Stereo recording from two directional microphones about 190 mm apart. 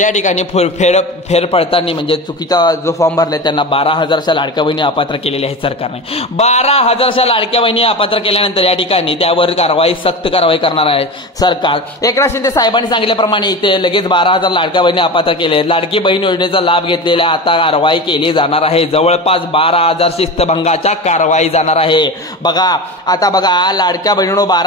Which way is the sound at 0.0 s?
40° left (ahead or behind).